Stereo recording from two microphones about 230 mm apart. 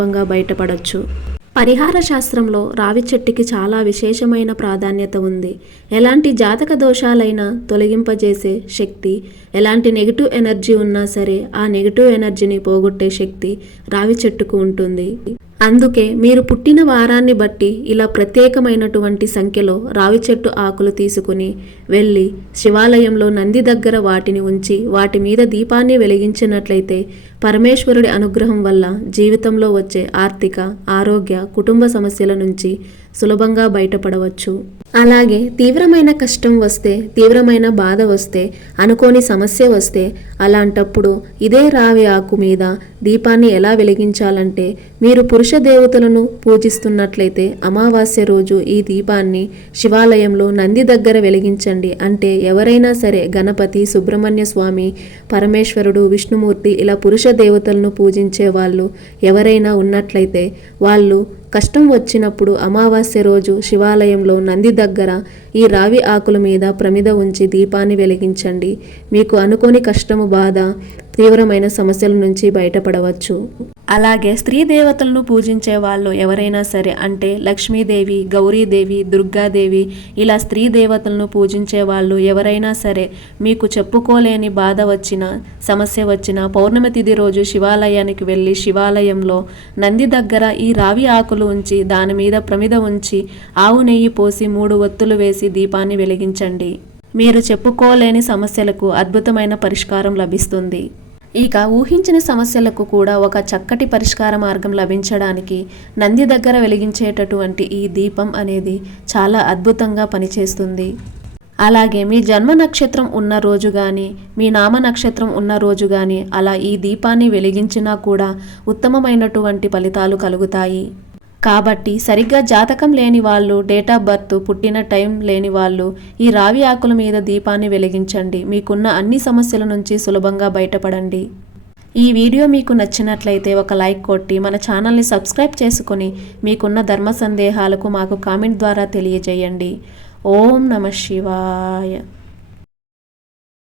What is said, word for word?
బయటపడొచ్చు. పరిహార శాస్త్రంలో రావి చెట్టుకి చాలా విశేషమైన ప్రాధాన్యత ఉంది. ఎలాంటి జాతక దోషాలైనా తొలగింపజేసే శక్తి, ఎలాంటి నెగిటివ్ ఎనర్జీ ఉన్నా సరే ఆ నెగిటివ్ ఎనర్జీని పోగొట్టే శక్తి రావి చెట్టుకు ఉంటుంది. అందుకే మీరు పుట్టిన వారాన్ని బట్టి ఇలా ప్రత్యేకమైనటువంటి సంఖ్యలో రావి చెట్టు ఆకులు తీసుకుని వెళ్ళి శివాలయంలో నంది దగ్గర వాటిని ఉంచి వాటి మీద దీపాన్ని వెలిగించినట్లయితే పరమేశ్వరుడి అనుగ్రహం వల్ల జీవితంలో వచ్చే ఆర్థిక, ఆరోగ్య, కుటుంబ సమస్యల నుంచి సులభంగా బయటపడవచ్చు. అలాగే తీవ్రమైన కష్టం వస్తే, తీవ్రమైన బాధ వస్తే, అనుకోని సమస్య వస్తే అలాంటప్పుడు ఇదే రావి ఆకు మీద దీపాన్ని ఎలా వెలిగించాలంటే, మీరు పురుష దేవతలను పూజిస్తున్నట్లయితే అమావాస్య రోజు ఈ దీపాన్ని శివాలయంలో నంది దగ్గర వెలిగించండి. అంటే ఎవరైనా సరే గణపతి, సుబ్రహ్మణ్య స్వామి, పరమేశ్వరుడు, విష్ణుమూర్తి ఇలా పురుష దేవతలను పూజించే వాళ్ళు ఎవరైనా ఉన్నట్లయితే వాళ్ళు కష్టం వచ్చినప్పుడు అమావాస్య రోజు శివాలయంలో నంది దగ్గర ఈ రావి ఆకుల మీద ప్రమిద ఉంచి దీపాన్ని వెలిగించండి. మీకు అనుకోని కష్టము, బాధ, తీవ్రమైన సమస్యల నుంచి బయటపడవచ్చు. అలాగే స్త్రీ దేవతలను పూజించే వాళ్ళు ఎవరైనా సరే, అంటే లక్ష్మీదేవి, గౌరీదేవి, దుర్గాదేవి ఇలా స్త్రీ దేవతలను పూజించే వాళ్ళు ఎవరైనా సరే మీకు చెప్పుకోలేని బాధ వచ్చినా, సమస్య వచ్చినా పౌర్ణమి తిథి రోజు శివాలయానికి వెళ్ళి శివాలయంలో నంది దగ్గర ఈ రావి ఆకులు ఉంచి దాని మీద ప్రమిద ఉంచి ఆవు నెయ్యి పోసి మూడు ఒత్తులు వేసి దీపాన్ని వెలిగించండి. మీరు చెప్పుకోలేని సమస్యలకు అద్భుతమైన పరిష్కారం లభిస్తుంది. ఇక ఊహించిన సమస్యలకు కూడా ఒక చక్కటి పరిష్కార మార్గం లభించడానికి నంది దగ్గర వెలిగించేటటువంటి ఈ దీపం అనేది చాలా అద్భుతంగా పనిచేస్తుంది. అలాగే మీ జన్మ నక్షత్రం ఉన్న రోజు కానీ, మీ నామ నక్షత్రం ఉన్న రోజు కానీ అలా ఈ దీపాన్ని వెలిగించినా కూడా ఉత్తమమైనటువంటి ఫలితాలు కలుగుతాయి. కాబట్టి సరిగ్గా జాతకం లేని వాళ్ళు, డేట్ ఆఫ్ బర్త్, పుట్టిన టైం లేని వాళ్ళు ఈ రావి ఆకుల మీద దీపాన్ని వెలిగించండి. మీకున్న అన్ని సమస్యల నుంచి సులభంగా బయటపడండి. ఈ వీడియో మీకు నచ్చినట్లయితే ఒక లైక్ కొట్టి మన ఛానల్ని సబ్స్క్రైబ్ చేసుకుని మీకున్న ధర్మ సందేహాలకు మాకు కామెంట్ ద్వారా తెలియజేయండి. ఓం నమః శివాయ.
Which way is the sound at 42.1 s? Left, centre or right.
Right.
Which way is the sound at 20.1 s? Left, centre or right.
Right.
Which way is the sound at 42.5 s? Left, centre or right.
Right.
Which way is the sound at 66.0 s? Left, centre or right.
Right.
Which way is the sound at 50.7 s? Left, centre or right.
Right.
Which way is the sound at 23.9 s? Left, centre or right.
Right.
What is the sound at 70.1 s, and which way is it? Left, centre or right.
A woman's voice, right.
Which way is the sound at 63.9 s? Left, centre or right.
Right.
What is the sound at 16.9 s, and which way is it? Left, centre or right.
Speech, right.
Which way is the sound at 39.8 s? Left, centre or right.
Right.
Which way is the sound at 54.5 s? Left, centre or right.
Right.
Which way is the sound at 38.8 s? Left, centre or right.
Right.